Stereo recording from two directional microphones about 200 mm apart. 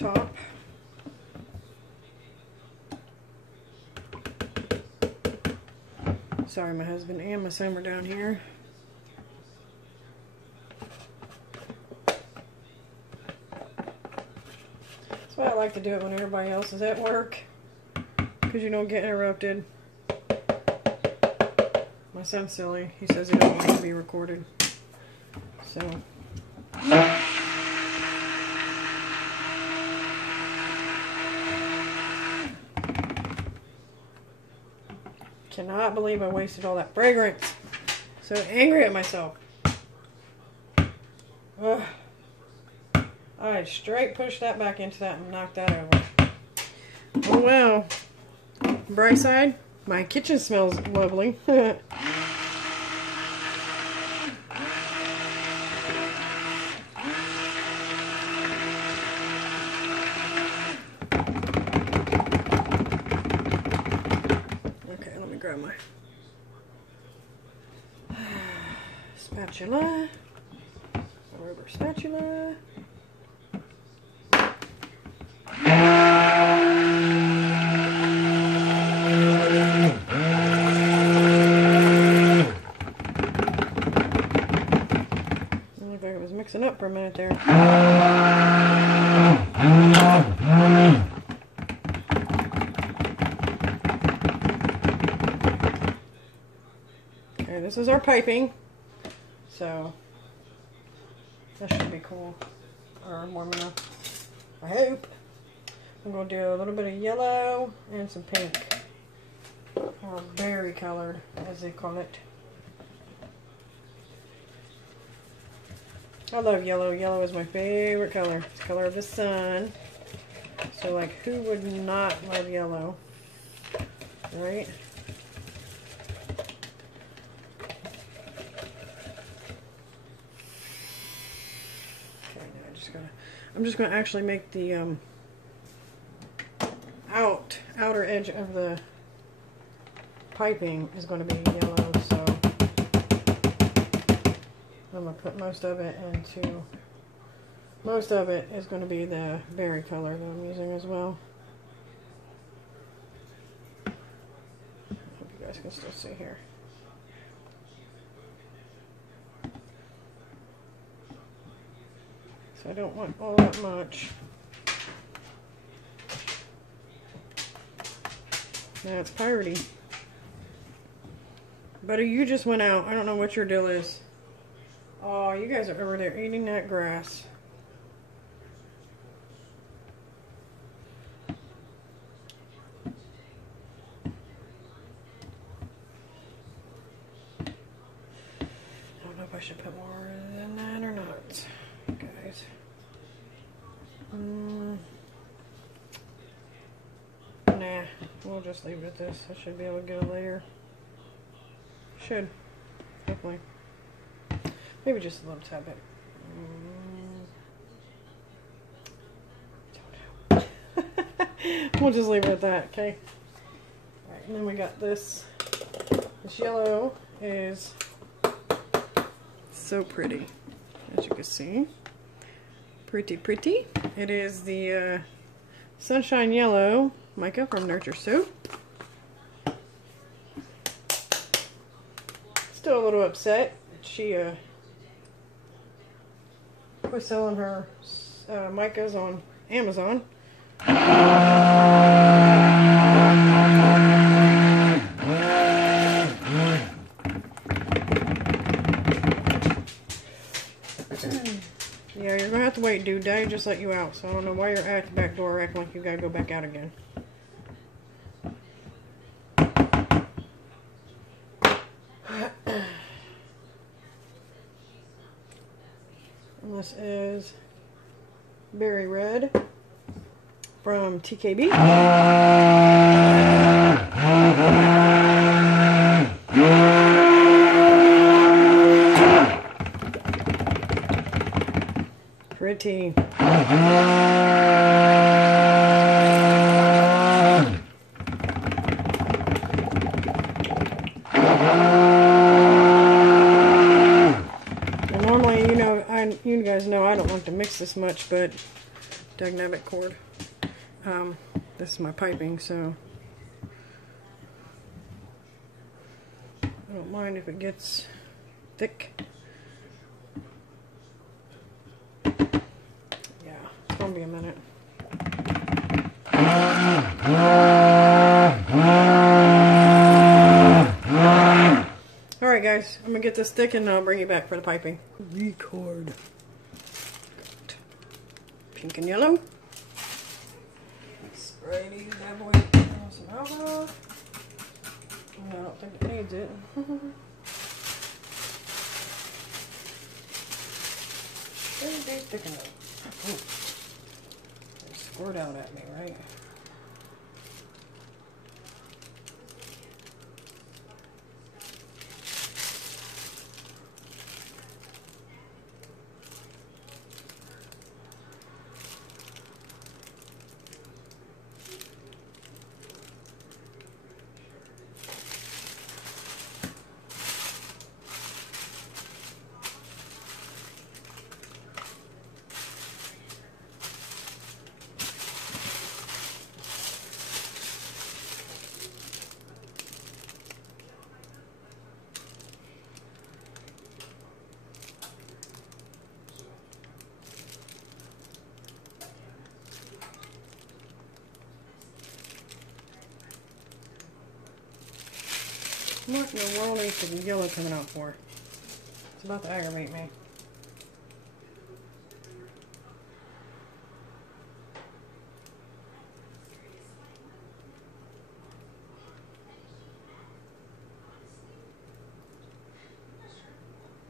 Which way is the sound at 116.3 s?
25° right (ahead or behind).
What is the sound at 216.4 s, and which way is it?
Speech, 20° right (ahead or behind).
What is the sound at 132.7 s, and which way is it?
Speech, 45° right (ahead or behind).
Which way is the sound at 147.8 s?
20° right (ahead or behind).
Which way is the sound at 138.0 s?
35° right (ahead or behind).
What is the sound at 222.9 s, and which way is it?
Speech, 50° right (ahead or behind).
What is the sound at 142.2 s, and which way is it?
Music, 15° left (ahead or behind).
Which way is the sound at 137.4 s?
50° right (ahead or behind).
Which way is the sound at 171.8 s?
45° right (ahead or behind).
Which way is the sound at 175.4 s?
40° right (ahead or behind).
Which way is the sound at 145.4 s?
15° right (ahead or behind).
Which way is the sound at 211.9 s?
35° right (ahead or behind).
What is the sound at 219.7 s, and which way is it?
Speech, 55° right (ahead or behind).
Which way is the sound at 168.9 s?
40° right (ahead or behind).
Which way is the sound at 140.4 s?
25° right (ahead or behind).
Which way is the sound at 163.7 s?
30° right (ahead or behind).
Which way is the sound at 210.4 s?
35° right (ahead or behind).